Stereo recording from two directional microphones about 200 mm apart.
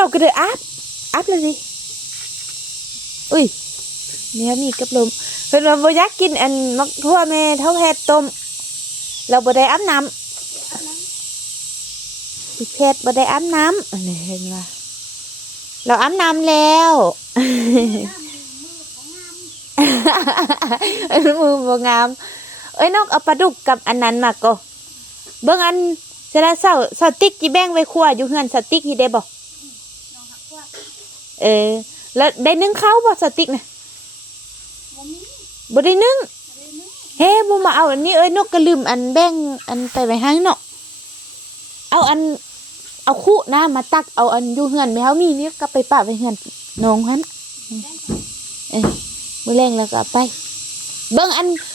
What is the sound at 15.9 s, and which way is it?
Speech, centre (ahead or behind).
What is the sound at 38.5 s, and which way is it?
Speech, centre (ahead or behind).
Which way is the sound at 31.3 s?
10° right (ahead or behind).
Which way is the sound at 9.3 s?
15° right (ahead or behind).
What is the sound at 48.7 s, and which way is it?
Speech, 25° right (ahead or behind).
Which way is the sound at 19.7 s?
10° right (ahead or behind).